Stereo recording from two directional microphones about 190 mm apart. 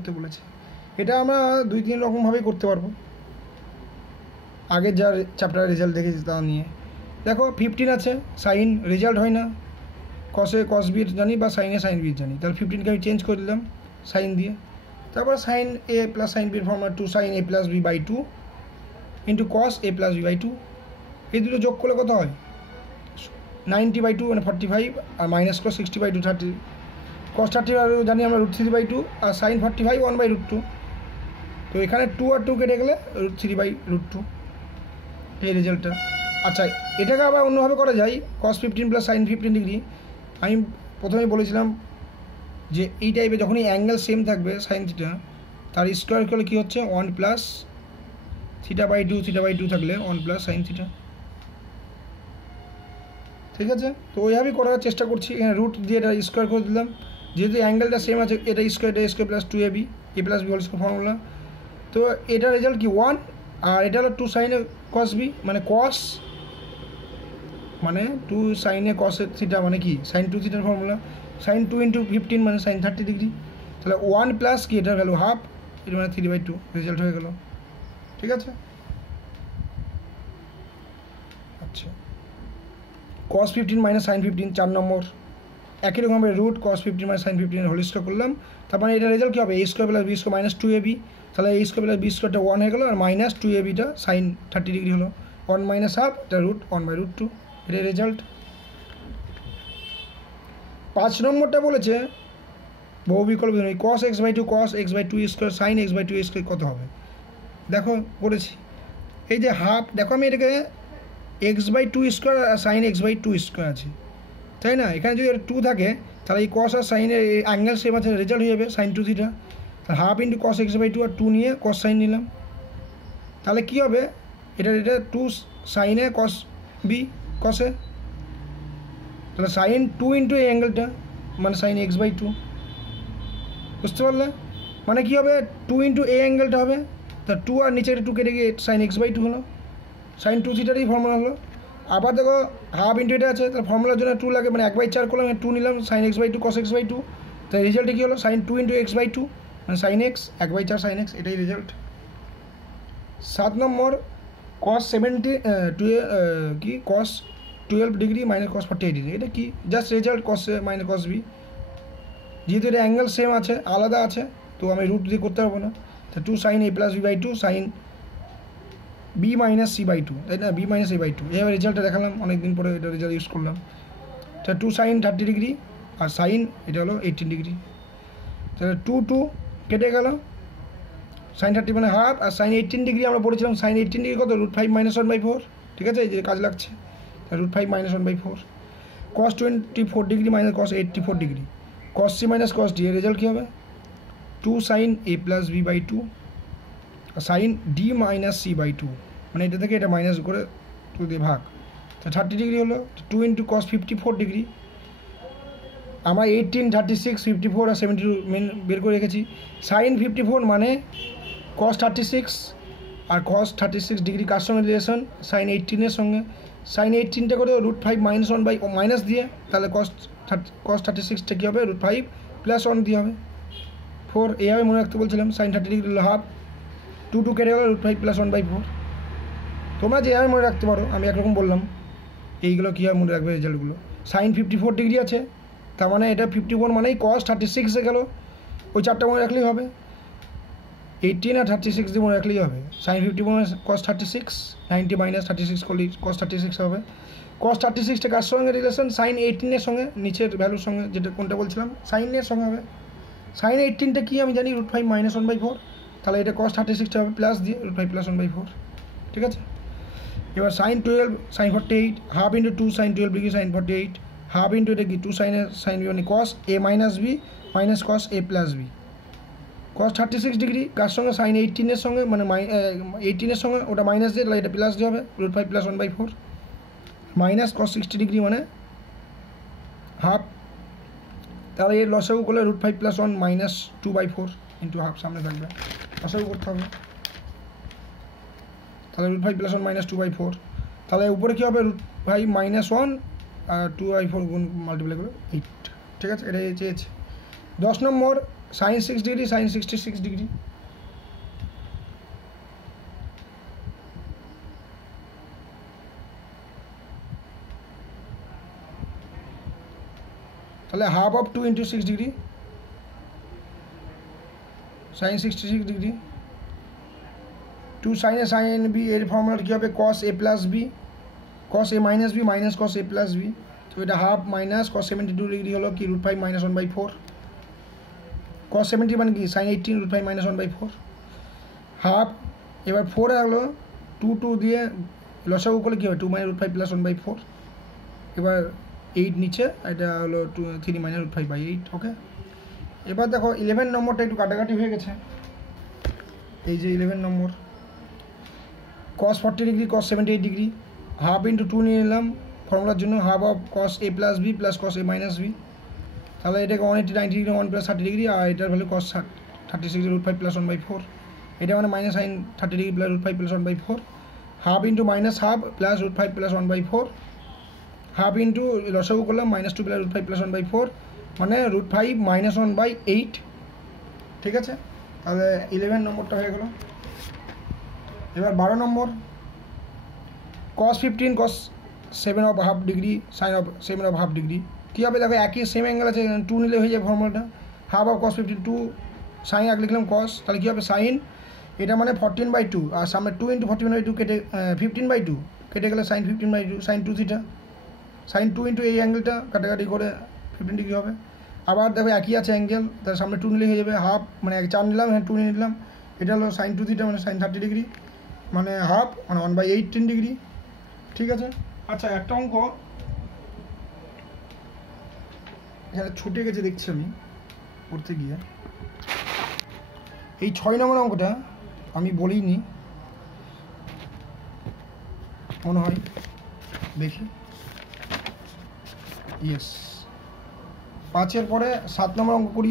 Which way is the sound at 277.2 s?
35° left (ahead or behind).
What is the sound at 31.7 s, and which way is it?
Speech, 35° left (ahead or behind).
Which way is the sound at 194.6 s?
30° left (ahead or behind).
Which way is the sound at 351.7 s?
30° left (ahead or behind).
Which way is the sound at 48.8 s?
40° left (ahead or behind).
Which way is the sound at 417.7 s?
20° left (ahead or behind).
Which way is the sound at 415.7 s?
20° left (ahead or behind).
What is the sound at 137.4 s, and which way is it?
A man's voice, 40° left (ahead or behind).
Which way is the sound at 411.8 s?
65° left (ahead or behind).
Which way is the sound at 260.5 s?
35° left (ahead or behind).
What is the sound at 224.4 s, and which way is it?
Speech, 30° left (ahead or behind).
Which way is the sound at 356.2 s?
30° left (ahead or behind).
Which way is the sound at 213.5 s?
30° left (ahead or behind).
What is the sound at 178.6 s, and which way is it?
Speech, 35° left (ahead or behind).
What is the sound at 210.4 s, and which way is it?
Speech, 35° left (ahead or behind).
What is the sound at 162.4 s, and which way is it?
Speech, 30° left (ahead or behind).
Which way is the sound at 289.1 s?
35° left (ahead or behind).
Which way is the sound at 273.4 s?
30° left (ahead or behind).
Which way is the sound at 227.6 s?
35° left (ahead or behind).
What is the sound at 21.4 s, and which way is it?
Speech, 40° left (ahead or behind).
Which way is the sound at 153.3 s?
30° left (ahead or behind).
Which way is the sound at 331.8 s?
30° left (ahead or behind).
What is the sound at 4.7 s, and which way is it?
Speech, 30° left (ahead or behind).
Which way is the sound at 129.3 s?
35° left (ahead or behind).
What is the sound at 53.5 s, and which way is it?
Speech, 20° left (ahead or behind).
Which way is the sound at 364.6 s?
30° left (ahead or behind).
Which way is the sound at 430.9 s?
50° left (ahead or behind).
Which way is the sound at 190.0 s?
35° left (ahead or behind).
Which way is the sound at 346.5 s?
20° left (ahead or behind).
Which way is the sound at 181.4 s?
35° left (ahead or behind).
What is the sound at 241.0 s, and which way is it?
Speech, 30° left (ahead or behind).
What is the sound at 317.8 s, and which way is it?
Speech, 30° left (ahead or behind).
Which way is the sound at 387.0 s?
25° left (ahead or behind).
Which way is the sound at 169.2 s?
40° left (ahead or behind).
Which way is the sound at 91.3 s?
35° left (ahead or behind).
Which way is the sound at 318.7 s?
20° left (ahead or behind).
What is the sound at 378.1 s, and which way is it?
Speech, 20° left (ahead or behind).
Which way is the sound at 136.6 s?
40° left (ahead or behind).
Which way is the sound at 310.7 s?
30° left (ahead or behind).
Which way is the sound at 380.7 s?
30° left (ahead or behind).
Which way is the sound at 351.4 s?
50° left (ahead or behind).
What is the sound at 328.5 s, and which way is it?
A man's voice, 25° left (ahead or behind).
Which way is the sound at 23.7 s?
30° left (ahead or behind).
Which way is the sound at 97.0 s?
50° left (ahead or behind).